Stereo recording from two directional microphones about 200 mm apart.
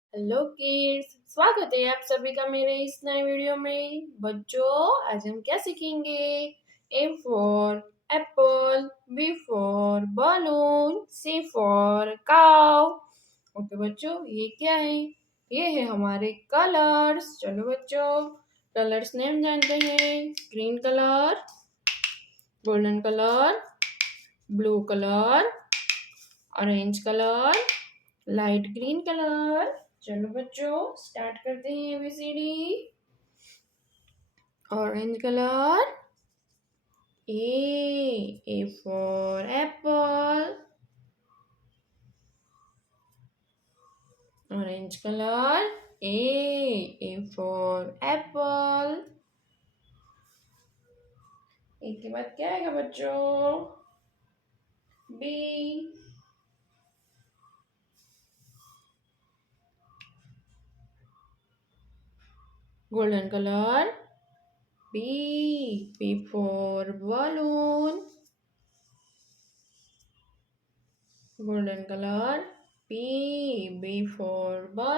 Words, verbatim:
Hello kids, स्वागत है आप सभी का मेरे इस नए वीडियो में। बच्चों, आज हम क्या सीखेंगे? A for Apple, B for balloon, C for cow. Okay बच्चों, ये क्या है? ये है हमारे कलर्स। चलो बच्चों, कलर्स नेम जानते हैं। Green colour, golden colour, blue colour, orange colour, light green colour. चलो बच्चों, स्टार्ट करते हैं ABCD. Orange colour, A A for Apple, orange colour, A A for Apple. ए के बाद क्या आएगा बच्चों? B, golden color, B, B for balloon, golden color, B, B for balloon.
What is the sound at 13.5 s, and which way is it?
Speech, 20° right (ahead or behind).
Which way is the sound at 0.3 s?
20° right (ahead or behind).